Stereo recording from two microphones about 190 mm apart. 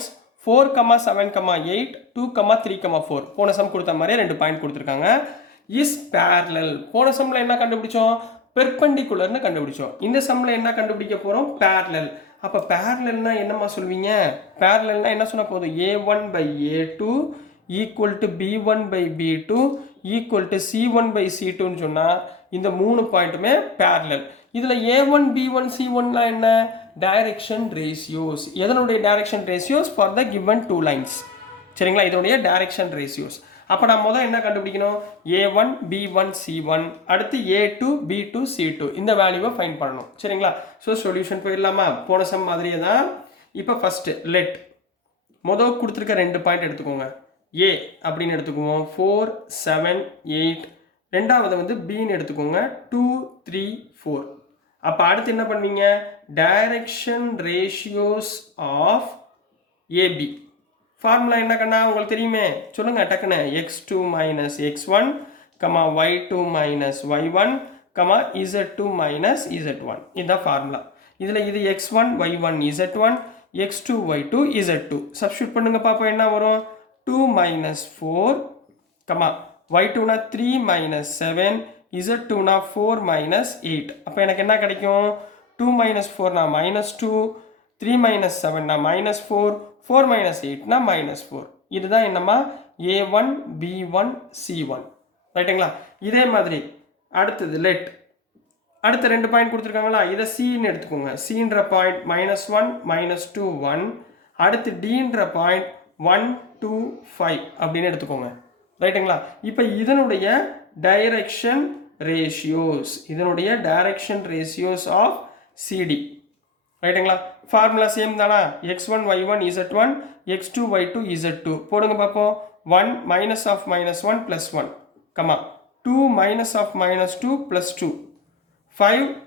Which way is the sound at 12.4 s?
50° left (ahead or behind).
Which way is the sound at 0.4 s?
40° left (ahead or behind).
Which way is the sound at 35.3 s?
45° left (ahead or behind).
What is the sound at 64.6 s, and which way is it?
Speech, 45° left (ahead or behind).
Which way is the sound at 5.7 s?
55° left (ahead or behind).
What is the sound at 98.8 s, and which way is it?
Speech, 50° left (ahead or behind).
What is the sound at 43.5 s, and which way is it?
A man's voice, 55° left (ahead or behind).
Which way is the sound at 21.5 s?
35° left (ahead or behind).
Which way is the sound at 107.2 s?
50° left (ahead or behind).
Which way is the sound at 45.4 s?
50° left (ahead or behind).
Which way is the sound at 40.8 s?
55° left (ahead or behind).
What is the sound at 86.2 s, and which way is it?
Speech, 35° left (ahead or behind).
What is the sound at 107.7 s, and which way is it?
A woman's voice, 50° left (ahead or behind).